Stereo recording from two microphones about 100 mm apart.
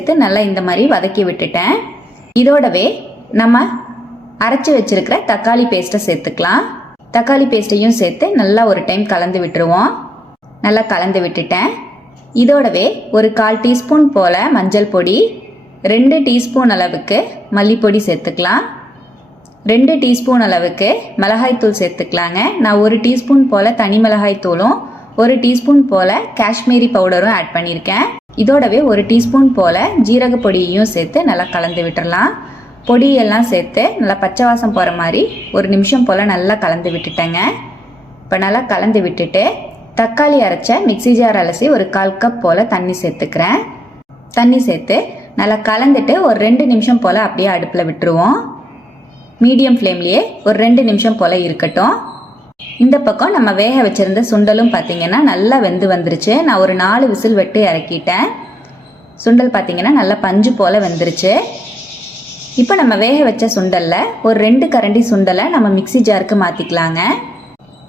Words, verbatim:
நல்லா இந்த மாதிரி வதக்கி விட்டுட்டேன். இதோடவே நம்ம அரைச்சி வச்சிருக்கிற தக்காளி பேஸ்ட்டை சேர்த்துக்கலாம். தக்காளி பேஸ்ட்டையும் சேர்த்து நல்லா ஒரு டைம் கலந்து விட்டுருவோம். நல்லா கலந்து விட்டுட்டேன். இதோடவே ஒரு கால் டீஸ்பூன் போல மஞ்சள் பொடி, ரெண்டு டீஸ்பூன் அளவுக்கு மல்லிப்பொடி சேர்த்துக்கலாம். ரெண்டு டீஸ்பூன் அளவுக்கு மிளகாய்த்தூள் சேர்த்துக்கலாங்க. நான் ஒரு டீஸ்பூன் போல தனி மிளகாய்த்தூளும் ஒரு டீஸ்பூன் போல காஷ்மீரி பவுடரும் ஆட் பண்ணியிருக்கேன். இதோடவே ஒரு டீஸ்பூன் போல ஜீரக பொடியையும் சேர்த்து நல்லா கலந்து விட்டுடலாம். பொடியெல்லாம் சேர்த்து நல்லா பச்சை வாசம் போகிற மாதிரி ஒரு நிமிஷம் போல் நல்லா கலந்து விட்டுட்டேங்க. இப்போ நல்லா கலந்து விட்டுட்டு தக்காளி அரைச்ச மிக்சி ஜார் அலசி ஒரு கால் கப் போல் தண்ணி சேர்த்துக்கிறேன். தண்ணி சேர்த்து நல்லா கலந்துட்டு ஒரு ரெண்டு நிமிஷம் போல் அப்படியே அடுப்பில் விட்டுருவோம். மீடியம் ஃப்ளேம்லேயே ஒரு ரெண்டு நிமிஷம் போல் இருக்கட்டும். இந்த பக்கம் நம்ம வேக வச்சிருந்த சுண்டலும் பார்த்தீங்கன்னா நல்லா வெந்து வந்துருச்சு. நான் ஒரு நாலு விசில் விட்டு இறக்கிட்டேன். சுண்டல் பார்த்தீங்கன்னா நல்லா பஞ்சு போல் வெந்துருச்சு. இப்போ நம்ம வேக வச்ச சுண்டலில் ஒரு ரெண்டு கரண்டி சுண்டலை நம்ம மிக்சி ஜாருக்கு மாற்றிக்கலாங்க.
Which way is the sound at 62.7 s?
35° left (ahead or behind).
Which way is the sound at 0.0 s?
30° left (ahead or behind).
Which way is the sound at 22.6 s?
30° left (ahead or behind).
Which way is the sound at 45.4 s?
30° left (ahead or behind).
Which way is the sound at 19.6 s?
30° left (ahead or behind).